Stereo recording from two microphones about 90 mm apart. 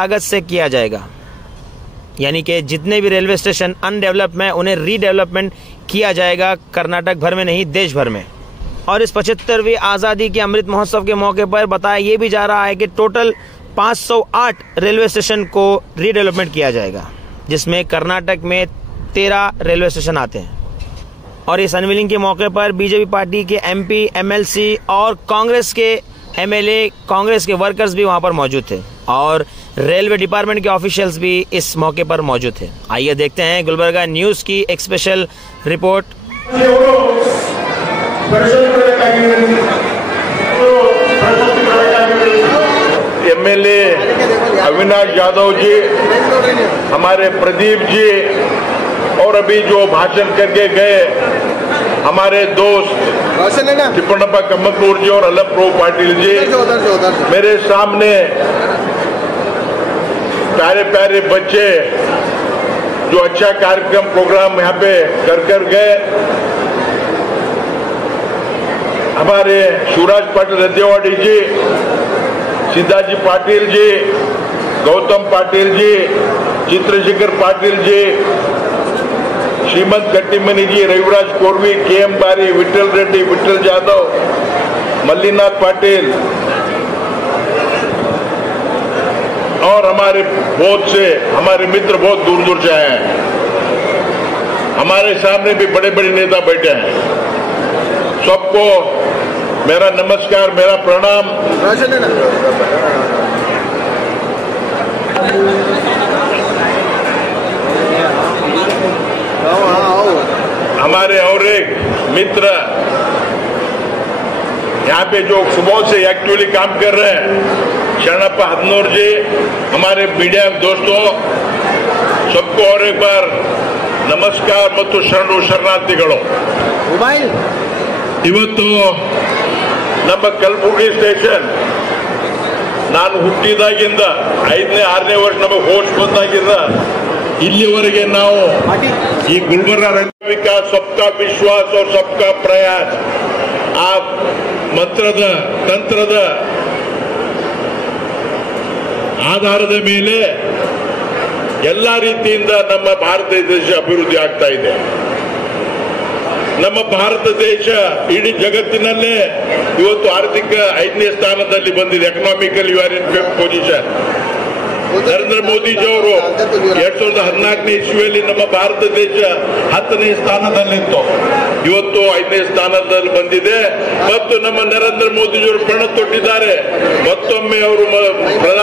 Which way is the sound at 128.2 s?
25° left (ahead or behind).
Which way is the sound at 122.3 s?
20° left (ahead or behind).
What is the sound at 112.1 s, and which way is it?
A man's voice, 20° left (ahead or behind).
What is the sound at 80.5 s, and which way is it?
A man's voice, 15° left (ahead or behind).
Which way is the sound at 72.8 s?
15° left (ahead or behind).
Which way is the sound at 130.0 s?
20° left (ahead or behind).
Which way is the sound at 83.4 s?
15° left (ahead or behind).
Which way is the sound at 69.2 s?
20° left (ahead or behind).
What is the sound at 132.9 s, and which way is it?
A man's voice, 15° left (ahead or behind).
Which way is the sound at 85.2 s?
15° left (ahead or behind).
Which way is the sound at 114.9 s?
20° left (ahead or behind).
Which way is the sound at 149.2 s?
15° left (ahead or behind).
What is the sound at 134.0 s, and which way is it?
A man's voice, 15° left (ahead or behind).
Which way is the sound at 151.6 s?
20° left (ahead or behind).